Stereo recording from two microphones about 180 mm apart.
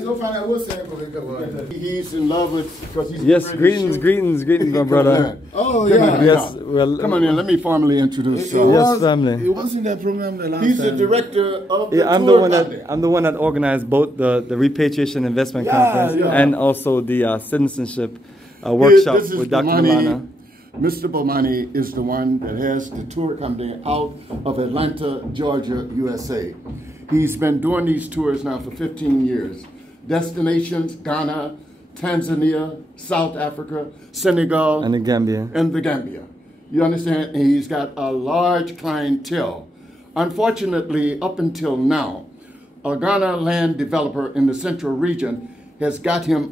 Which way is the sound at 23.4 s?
35° right (ahead or behind).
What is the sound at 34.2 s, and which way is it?
Speech, 5° right (ahead or behind).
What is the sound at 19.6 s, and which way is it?
A man's voice, 55° right (ahead or behind).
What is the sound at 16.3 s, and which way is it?
A man's voice, 10° left (ahead or behind).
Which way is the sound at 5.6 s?
40° left (ahead or behind).